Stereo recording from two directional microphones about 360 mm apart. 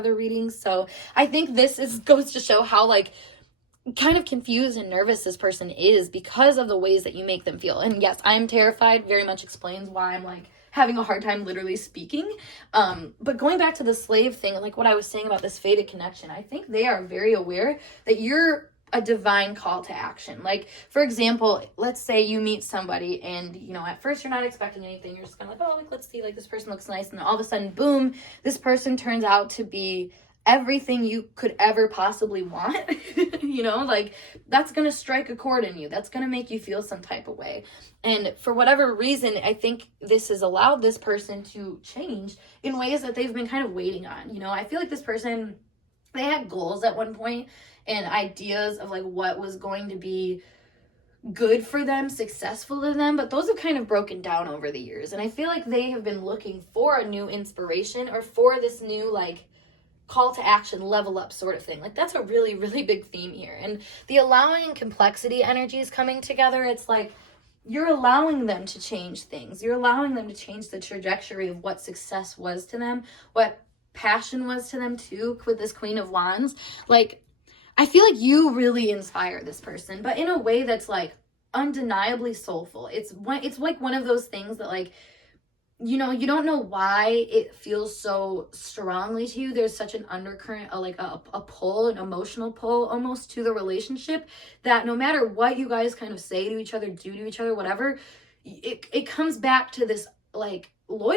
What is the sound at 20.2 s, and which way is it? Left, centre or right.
A woman's voice, centre.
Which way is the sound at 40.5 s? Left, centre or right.
Centre.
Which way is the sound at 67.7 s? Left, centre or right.
Centre.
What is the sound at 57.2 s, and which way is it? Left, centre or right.
Speech, centre.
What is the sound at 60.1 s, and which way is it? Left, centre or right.
Speech, centre.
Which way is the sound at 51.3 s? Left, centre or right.
Centre.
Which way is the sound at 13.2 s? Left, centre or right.
Centre.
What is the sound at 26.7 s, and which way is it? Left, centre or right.
A woman's voice, centre.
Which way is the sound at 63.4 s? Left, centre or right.
Centre.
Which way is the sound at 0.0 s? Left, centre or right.
Centre.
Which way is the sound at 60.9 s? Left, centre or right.
Centre.